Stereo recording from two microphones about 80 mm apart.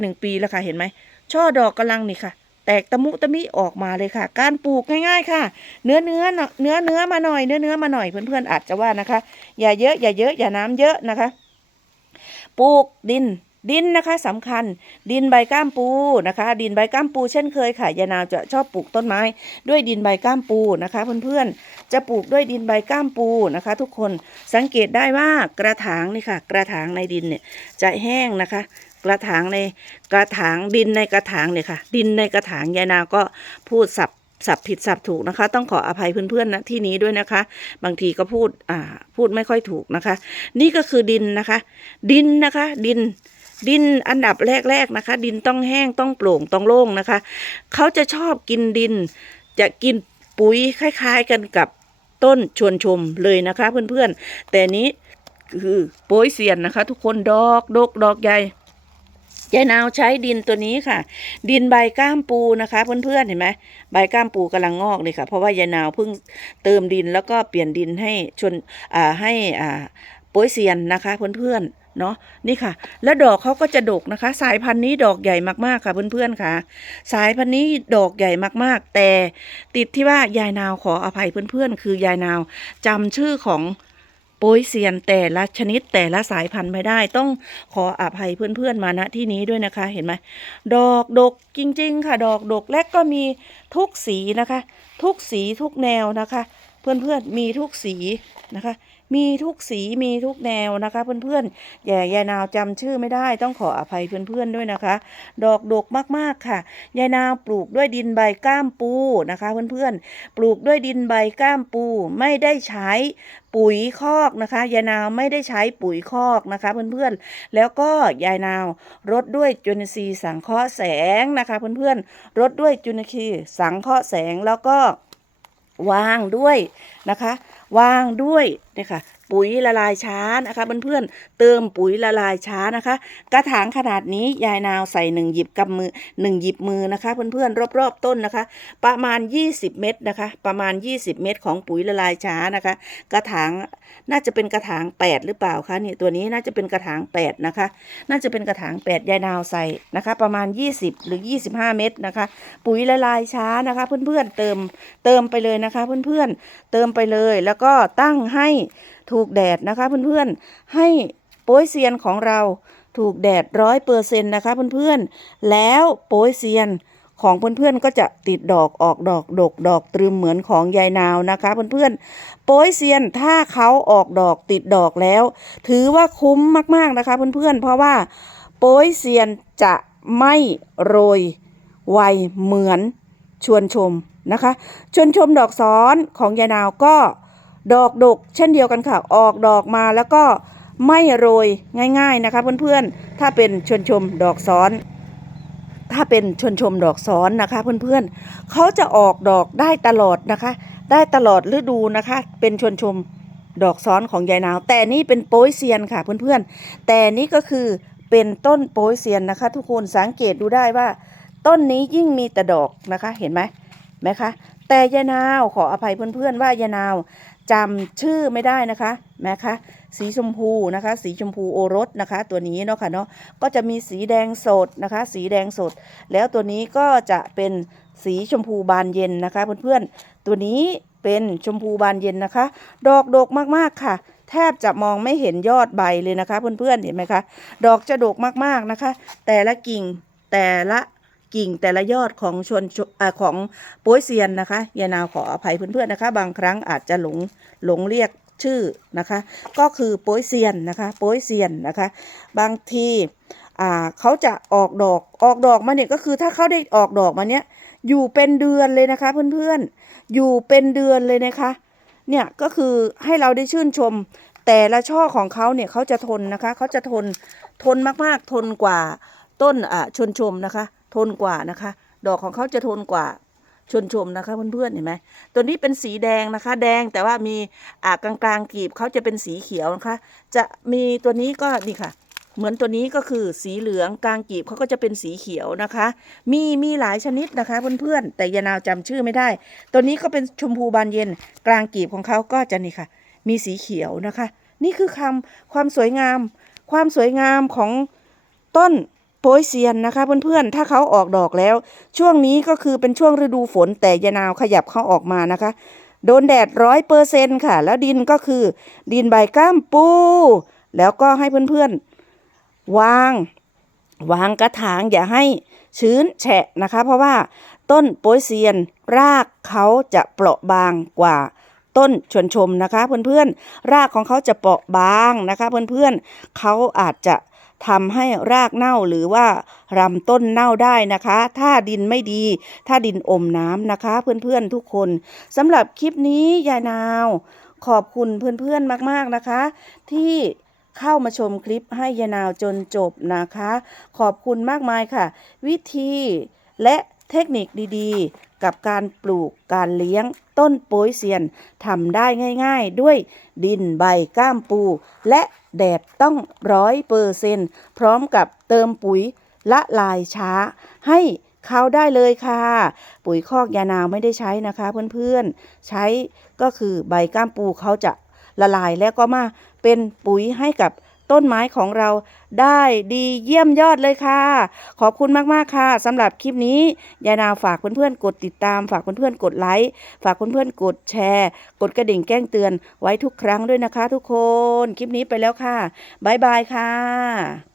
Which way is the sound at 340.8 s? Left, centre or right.
Centre.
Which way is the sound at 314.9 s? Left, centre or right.
Left.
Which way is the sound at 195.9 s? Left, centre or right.
Left.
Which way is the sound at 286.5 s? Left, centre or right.
Left.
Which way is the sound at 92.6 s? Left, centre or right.
Centre.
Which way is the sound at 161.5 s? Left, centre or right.
Left.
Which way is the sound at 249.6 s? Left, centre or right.
Left.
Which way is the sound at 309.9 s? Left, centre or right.
Left.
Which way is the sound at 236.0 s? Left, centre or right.
Left.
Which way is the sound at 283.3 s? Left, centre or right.
Centre.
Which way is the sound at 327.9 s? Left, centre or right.
Left.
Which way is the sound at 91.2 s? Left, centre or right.
Left.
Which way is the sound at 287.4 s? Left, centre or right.
Left.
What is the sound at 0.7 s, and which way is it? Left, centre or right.
A woman's voice, centre.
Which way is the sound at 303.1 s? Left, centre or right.
Left.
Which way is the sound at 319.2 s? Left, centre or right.
Centre.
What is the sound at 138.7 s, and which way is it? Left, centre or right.
A woman's voice, centre.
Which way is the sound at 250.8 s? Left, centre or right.
Left.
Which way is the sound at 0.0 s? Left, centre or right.
Left.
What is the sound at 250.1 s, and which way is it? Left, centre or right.
Speech, left.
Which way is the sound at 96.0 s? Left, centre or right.
Centre.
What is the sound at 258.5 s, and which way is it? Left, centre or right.
A woman's voice, left.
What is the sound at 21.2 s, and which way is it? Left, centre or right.
Speech, left.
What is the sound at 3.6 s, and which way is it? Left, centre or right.
Speech, centre.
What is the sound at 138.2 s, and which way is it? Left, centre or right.
Speech, left.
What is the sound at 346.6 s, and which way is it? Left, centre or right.
A woman's voice, centre.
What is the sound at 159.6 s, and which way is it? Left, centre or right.
Speech, left.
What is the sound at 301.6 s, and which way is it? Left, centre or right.
Speech, left.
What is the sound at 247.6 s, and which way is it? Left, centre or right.
Speech, left.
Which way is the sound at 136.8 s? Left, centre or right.
Left.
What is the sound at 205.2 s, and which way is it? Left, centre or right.
A woman's voice, left.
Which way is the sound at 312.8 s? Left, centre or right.
Left.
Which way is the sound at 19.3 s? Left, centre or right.
Left.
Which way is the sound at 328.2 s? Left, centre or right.
Centre.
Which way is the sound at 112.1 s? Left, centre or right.
Left.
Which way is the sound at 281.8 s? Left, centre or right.
Centre.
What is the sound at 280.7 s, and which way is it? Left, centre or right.
Speech, left.